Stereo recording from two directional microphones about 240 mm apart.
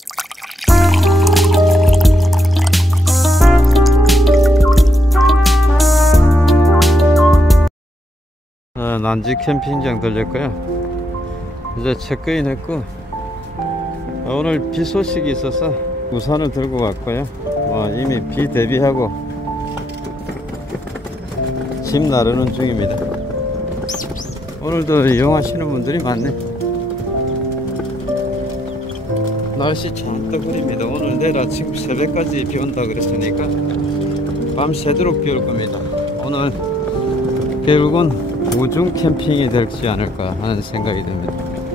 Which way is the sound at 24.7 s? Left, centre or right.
Centre.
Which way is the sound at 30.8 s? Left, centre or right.
Left.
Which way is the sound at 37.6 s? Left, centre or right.
Left.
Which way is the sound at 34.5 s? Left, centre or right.
Left.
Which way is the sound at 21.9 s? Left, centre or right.
Centre.